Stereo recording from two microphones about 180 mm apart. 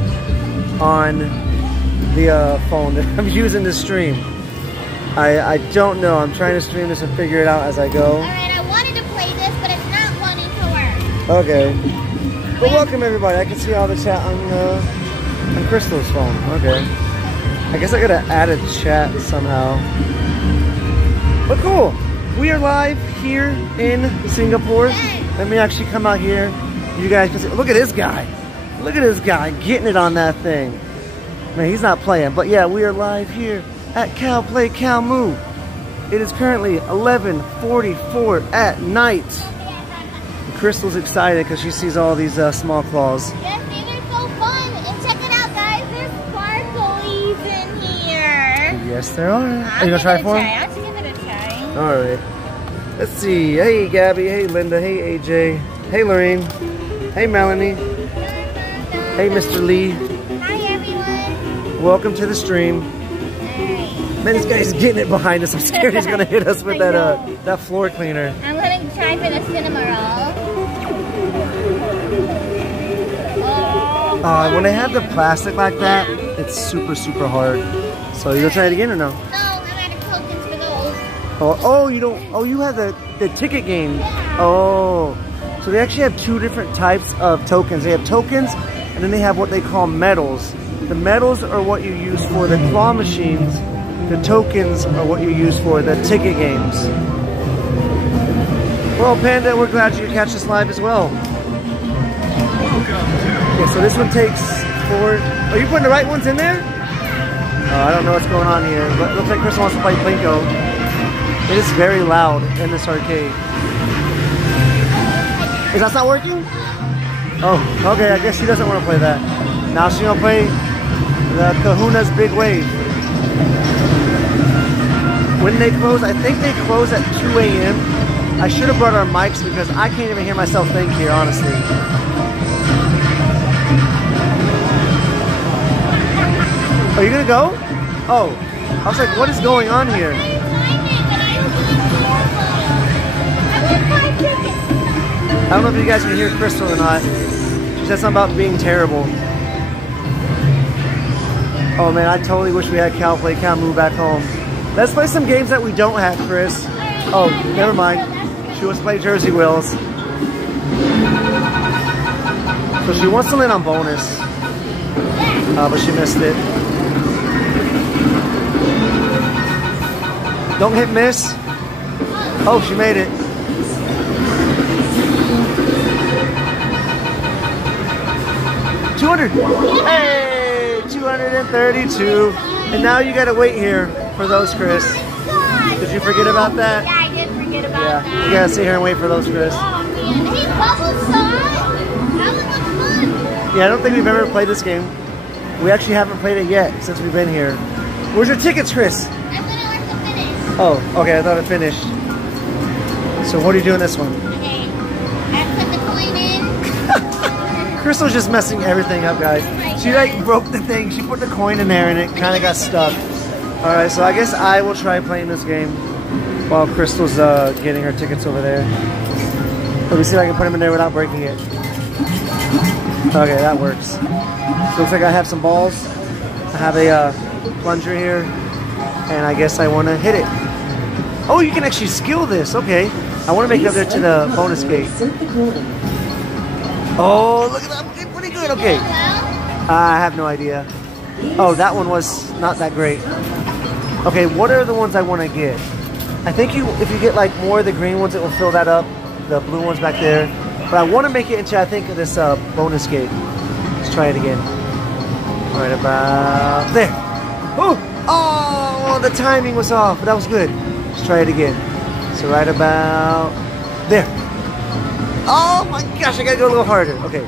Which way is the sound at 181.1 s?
5° left (ahead or behind).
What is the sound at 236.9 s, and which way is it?
Speech, 5° right (ahead or behind).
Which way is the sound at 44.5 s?
20° right (ahead or behind).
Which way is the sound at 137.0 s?
5° right (ahead or behind).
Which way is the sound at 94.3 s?
5° right (ahead or behind).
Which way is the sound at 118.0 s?
15° right (ahead or behind).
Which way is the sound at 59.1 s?
10° right (ahead or behind).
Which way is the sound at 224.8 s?
10° right (ahead or behind).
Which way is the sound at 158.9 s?
5° right (ahead or behind).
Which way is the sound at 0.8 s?
15° right (ahead or behind).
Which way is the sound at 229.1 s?
Centre (ahead or behind).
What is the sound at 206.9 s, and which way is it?
Speech, centre (ahead or behind).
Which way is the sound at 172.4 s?
Centre (ahead or behind).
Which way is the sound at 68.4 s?
50° right (ahead or behind).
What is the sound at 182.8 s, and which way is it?
Speech, 5° right (ahead or behind).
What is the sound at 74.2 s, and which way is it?
Speech, 5° right (ahead or behind).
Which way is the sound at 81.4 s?
20° right (ahead or behind).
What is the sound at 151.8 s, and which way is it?
Speech, 15° right (ahead or behind).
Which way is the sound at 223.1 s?
10° right (ahead or behind).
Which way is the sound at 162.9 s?
10° right (ahead or behind).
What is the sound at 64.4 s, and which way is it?
Speech, 20° right (ahead or behind).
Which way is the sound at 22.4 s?
5° right (ahead or behind).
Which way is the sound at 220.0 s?
15° right (ahead or behind).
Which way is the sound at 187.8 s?
5° right (ahead or behind).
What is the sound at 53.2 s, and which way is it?
Speech, centre (ahead or behind).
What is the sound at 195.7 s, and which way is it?
Speech, 10° right (ahead or behind).